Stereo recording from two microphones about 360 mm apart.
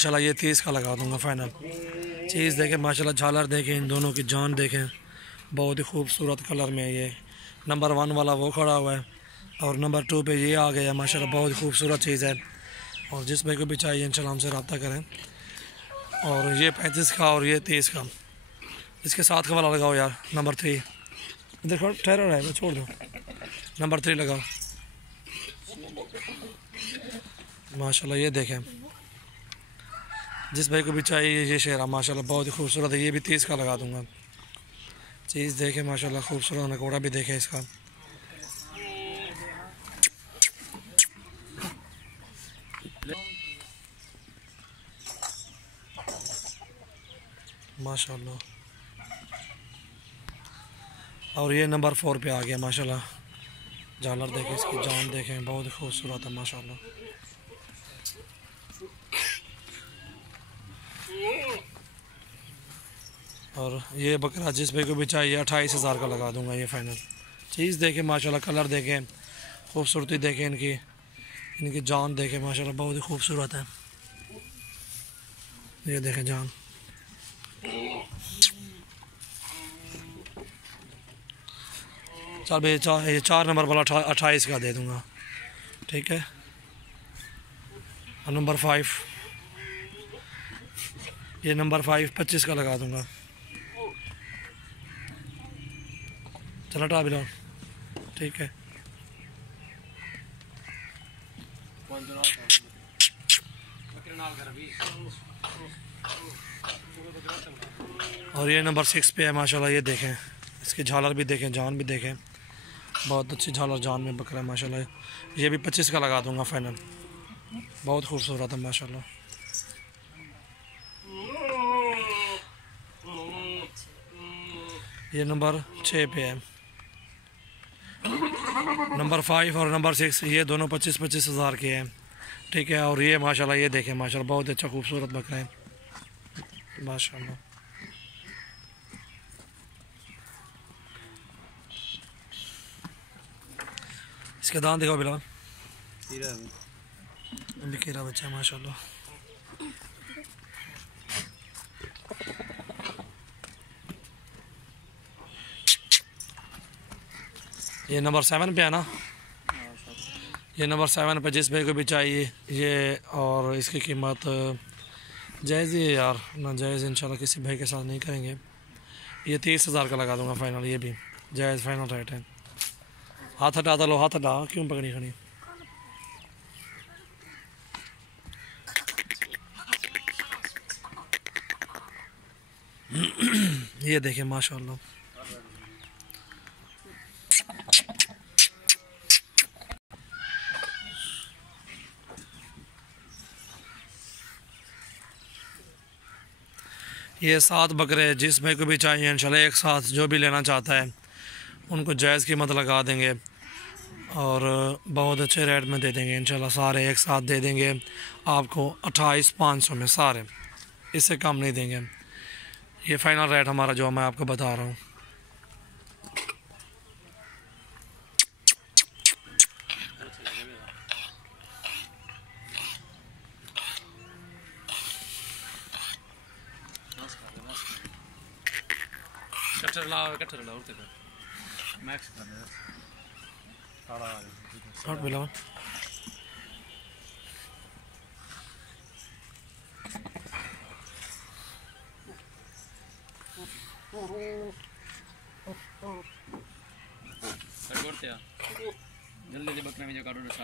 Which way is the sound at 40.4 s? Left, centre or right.
Centre.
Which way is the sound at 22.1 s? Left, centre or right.
Left.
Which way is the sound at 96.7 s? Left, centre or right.
Left.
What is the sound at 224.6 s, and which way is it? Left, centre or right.
Stir, right.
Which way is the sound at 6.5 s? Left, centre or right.
Left.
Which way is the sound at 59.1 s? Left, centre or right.
Centre.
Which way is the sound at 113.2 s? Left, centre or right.
Centre.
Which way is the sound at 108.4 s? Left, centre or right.
Centre.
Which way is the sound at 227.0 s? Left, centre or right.
Right.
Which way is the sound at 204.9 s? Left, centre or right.
Centre.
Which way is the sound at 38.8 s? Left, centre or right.
Right.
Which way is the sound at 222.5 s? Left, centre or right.
Right.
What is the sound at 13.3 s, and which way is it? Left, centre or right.
A man's voice, centre.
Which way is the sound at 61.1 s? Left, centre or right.
Right.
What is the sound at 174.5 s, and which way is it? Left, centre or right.
Speech, left.